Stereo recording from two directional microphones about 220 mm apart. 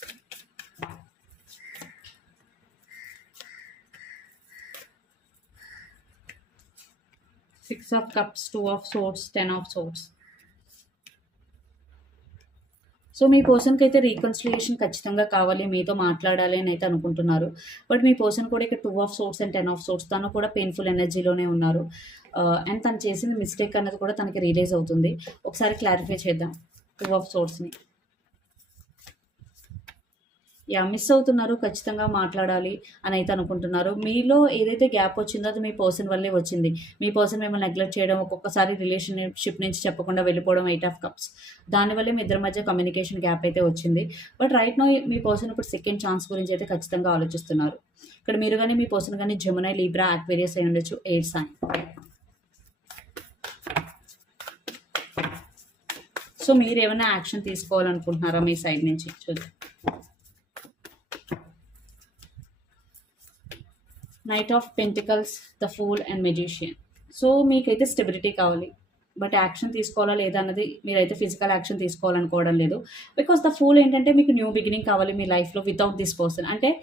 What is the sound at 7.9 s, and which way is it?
Speech, 20° left (ahead or behind).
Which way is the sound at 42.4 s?
20° left (ahead or behind).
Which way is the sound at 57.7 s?
10° left (ahead or behind).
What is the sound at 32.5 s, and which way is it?
Speech, 15° left (ahead or behind).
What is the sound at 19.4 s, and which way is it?
Speech, 20° left (ahead or behind).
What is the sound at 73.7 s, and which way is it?
A woman's voice, 20° left (ahead or behind).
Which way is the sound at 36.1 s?
15° left (ahead or behind).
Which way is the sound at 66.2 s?
20° left (ahead or behind).